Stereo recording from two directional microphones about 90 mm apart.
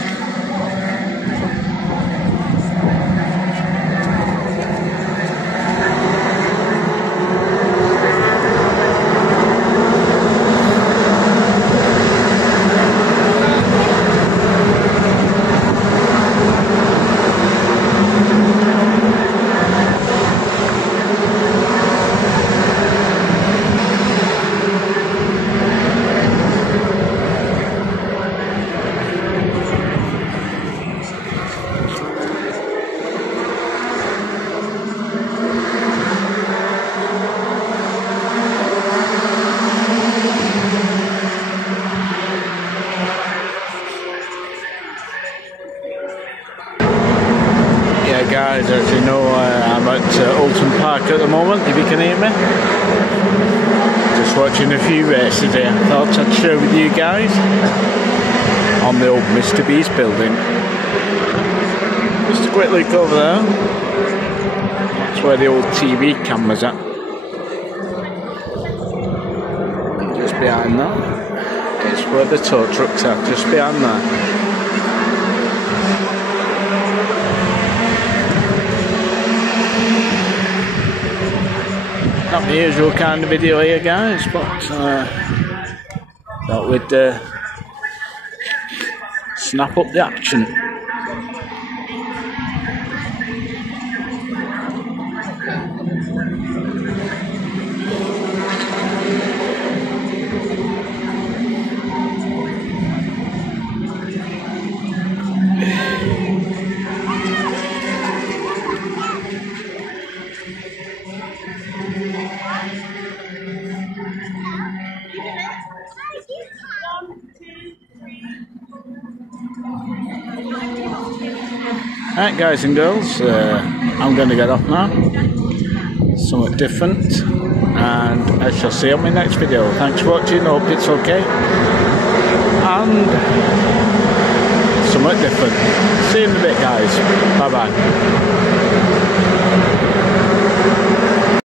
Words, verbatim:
Guys, as you know, uh, I'm at uh, Oulton Park at the moment, if you can hear me. Just watching a few races here. I thought I'd share with you guys on the old Mister Beast building. Just a quick look over there. That's where the old T V camera's at. And just behind that is where the tow trucks are, just behind that. Not the usual kind of video here, guys, but uh, thought we'd uh, snap up the action. Alright guys and girls, uh, I'm going to get off now, somewhat different, and I shall see you on my next video. Thanks for watching, hope it's okay, and somewhat different. See you in a bit guys, bye bye.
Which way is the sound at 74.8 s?
35° left (ahead or behind).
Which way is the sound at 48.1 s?
5° right (ahead or behind).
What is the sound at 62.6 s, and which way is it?
Speech, 5° right (ahead or behind).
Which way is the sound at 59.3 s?
5° left (ahead or behind).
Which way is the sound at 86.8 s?
10° left (ahead or behind).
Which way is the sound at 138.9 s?
30° left (ahead or behind).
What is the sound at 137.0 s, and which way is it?
Speech, 15° left (ahead or behind).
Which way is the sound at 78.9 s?
35° left (ahead or behind).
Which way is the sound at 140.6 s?
5° left (ahead or behind).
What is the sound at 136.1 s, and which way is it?
Speech, 5° right (ahead or behind).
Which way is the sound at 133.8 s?
40° left (ahead or behind).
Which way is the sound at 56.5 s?
5° right (ahead or behind).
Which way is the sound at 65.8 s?
Centre (ahead or behind).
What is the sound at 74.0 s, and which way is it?
Bee, 25° left (ahead or behind).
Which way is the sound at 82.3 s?
5° right (ahead or behind).